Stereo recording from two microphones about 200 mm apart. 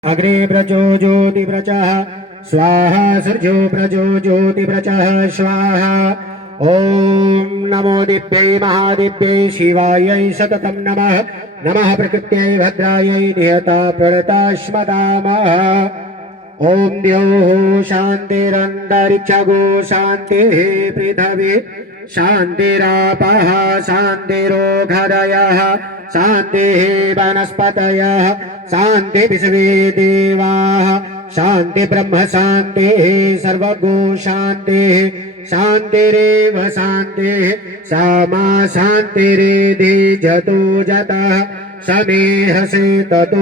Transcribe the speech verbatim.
अग्रे प्रचो ज्योतिव्रचः स्वाहा सर्जो प्रचो ज्योतिव्रचः स्वाहा। ओम नमो दिव्यै महादिव्यै शिवायै सततं नमः। नमः प्रकृत्यै भद्रायै निहता प्रणताश्मदामः। ओम द्यौः शान्तिरन्तरिक्षगो शान्तिः पृथिवी शान्तिरापः शान्तिरोषधयः शान्तिः वनस्पतयः शान्ति विश्वे देवाः शान्ति ब्रह्म शान्तिः सर्वगो शान्तिः शान्तिरेव शान्तिः सा मा शान्तिरेधि जतो जतः समेहसे ततो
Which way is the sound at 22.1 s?
50° right (ahead or behind).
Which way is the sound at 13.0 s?
25° right (ahead or behind).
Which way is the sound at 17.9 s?
35° right (ahead or behind).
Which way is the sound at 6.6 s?
30° right (ahead or behind).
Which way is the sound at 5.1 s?
45° right (ahead or behind).